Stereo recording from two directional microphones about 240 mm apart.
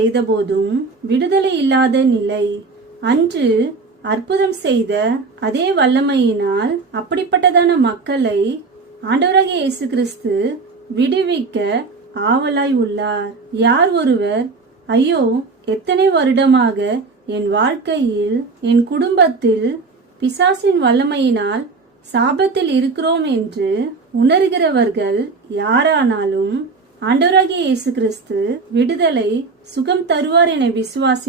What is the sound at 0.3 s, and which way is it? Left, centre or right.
A woman's voice, right.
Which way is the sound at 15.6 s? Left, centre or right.
Right.